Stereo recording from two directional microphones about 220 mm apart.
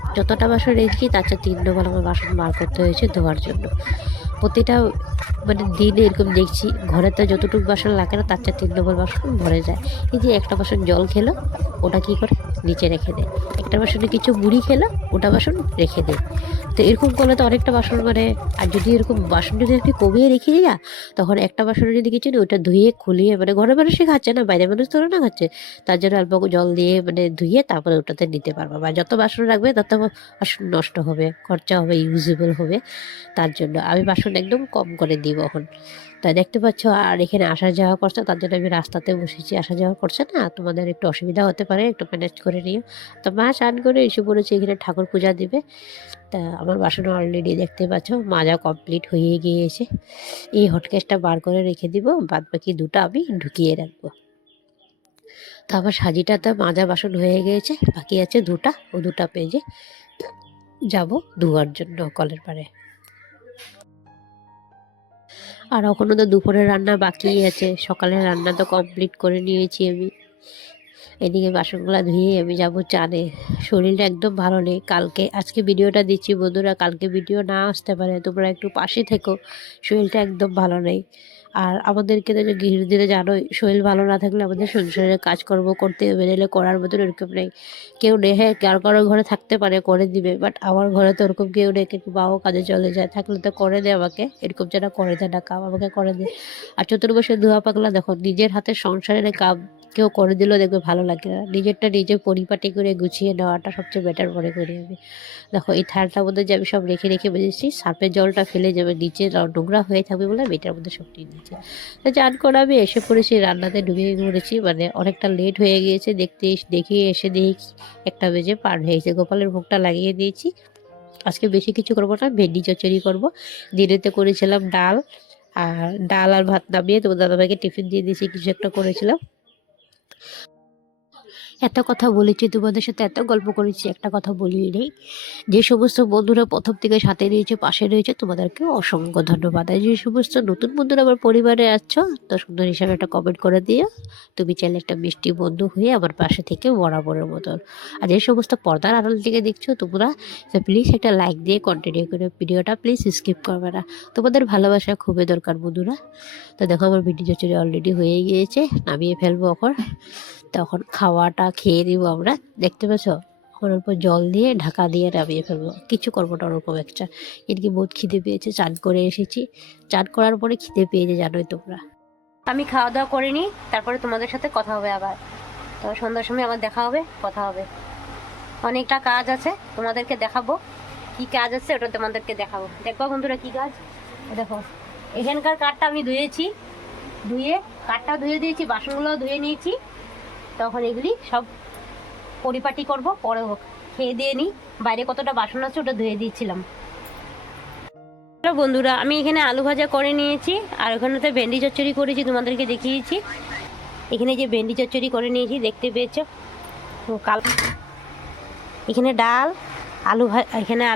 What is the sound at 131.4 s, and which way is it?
Speech, 50° left (ahead or behind).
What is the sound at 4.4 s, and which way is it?
Speech, 45° left (ahead or behind).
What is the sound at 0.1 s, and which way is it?
Speech, 50° left (ahead or behind).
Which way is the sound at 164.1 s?
40° left (ahead or behind).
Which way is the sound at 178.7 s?
10° right (ahead or behind).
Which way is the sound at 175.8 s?
5° right (ahead or behind).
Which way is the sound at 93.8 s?
45° left (ahead or behind).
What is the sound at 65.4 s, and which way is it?
Speech, 45° left (ahead or behind).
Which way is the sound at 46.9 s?
40° left (ahead or behind).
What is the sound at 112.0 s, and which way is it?
Speech, 45° left (ahead or behind).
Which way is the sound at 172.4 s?
10° right (ahead or behind).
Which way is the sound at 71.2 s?
45° left (ahead or behind).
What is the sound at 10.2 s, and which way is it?
Speech, 45° left (ahead or behind).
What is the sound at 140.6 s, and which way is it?
Speech, 45° left (ahead or behind).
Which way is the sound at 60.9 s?
45° left (ahead or behind).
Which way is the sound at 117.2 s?
40° left (ahead or behind).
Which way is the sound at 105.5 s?
40° left (ahead or behind).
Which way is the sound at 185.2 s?
10° left (ahead or behind).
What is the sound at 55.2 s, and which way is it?
Speech, 45° left (ahead or behind).